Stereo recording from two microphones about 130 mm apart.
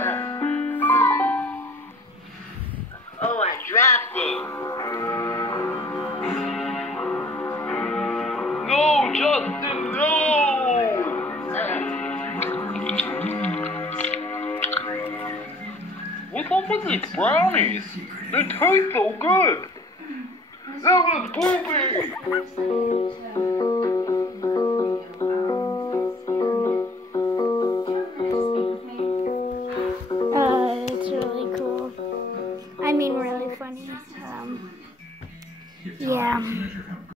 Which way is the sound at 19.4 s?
30° left (ahead or behind).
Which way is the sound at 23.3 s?
25° left (ahead or behind).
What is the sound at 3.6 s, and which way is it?
Music, 20° left (ahead or behind).